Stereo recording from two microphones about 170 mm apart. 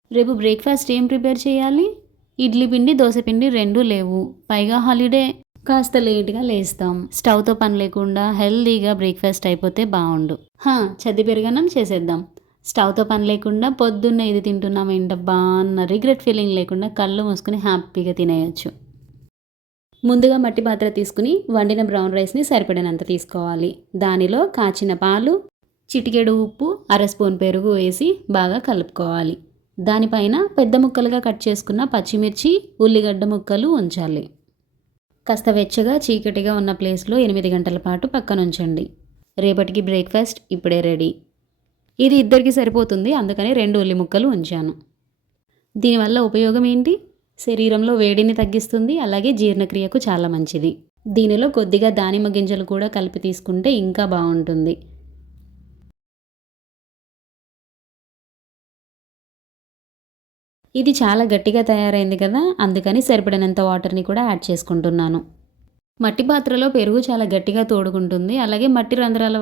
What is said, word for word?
రేపు బ్రేక్ఫాస్ట్ ఏం ప్రిపేర్ చేయాలి? ఇడ్లీ పిండి దోశ పిండి రెండూ లేవు, పైగా హాలిడే. కాస్త లేట్గా లేస్తాం. స్టవ్తో పని లేకుండా హెల్దీగా బ్రేక్ఫాస్ట్ అయిపోతే బాగుండు. హా చద్ది పెరగన్నం చేసేద్దాం. స్టవ్తో పని లేకుండా పొద్దున్నే ఇది తింటున్నాం ఏంటబ్బా అన్న రిగ్రెట్ ఫీలింగ్ లేకుండా కళ్ళు మూసుకుని హ్యాపీగా తినేయచ్చు. ముందుగా మట్టి పాత్ర తీసుకుని వండిన బ్రౌన్ రైస్ని సరిపడినంత తీసుకోవాలి. దానిలో కాచిన పాలు, చిటికెడు ఉప్పు, అర స్పూన్ పెరుగు వేసి బాగా కలుపుకోవాలి. దానిపైన పెద్ద ముక్కలుగా కట్ చేసుకున్న పచ్చిమిర్చి, ఉల్లిగడ్డ ముక్కలు ఉంచాలి. కాస్త వెచ్చగా చీకటిగా ఉన్న ప్లేస్లో ఎనిమిది గంటల పాటు పక్కన ఉంచండి. రేపటికి బ్రేక్ఫాస్ట్ ఇప్పుడే రెడీ. ఇది ఇద్దరికి సరిపోతుంది, అందుకని రెండు ఉల్లి ముక్కలు ఉంచాను. దీనివల్ల ఉపయోగం ఏంటి? శరీరంలో వేడిని తగ్గిస్తుంది, అలాగే జీర్ణక్రియకు చాలా మంచిది. దీనిలో కొద్దిగా దానిమ్మ గింజలు కూడా కలిపి తీసుకుంటే ఇంకా బాగుంటుంది. ఇది చాలా గట్టిగా తయారైంది కదా, అందుకని సరిపడినంత వాటర్ని కూడా యాడ్ చేసుకుంటున్నాను. మట్టి పాత్రలో పెరుగు చాలా గట్టిగా తోడుకుంటుంది, అలాగే మట్టి రంధ్రాల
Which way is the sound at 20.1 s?
40° right (ahead or behind).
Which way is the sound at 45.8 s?
45° right (ahead or behind).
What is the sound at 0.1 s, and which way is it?
A woman's voice, 45° right (ahead or behind).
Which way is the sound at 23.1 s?
35° right (ahead or behind).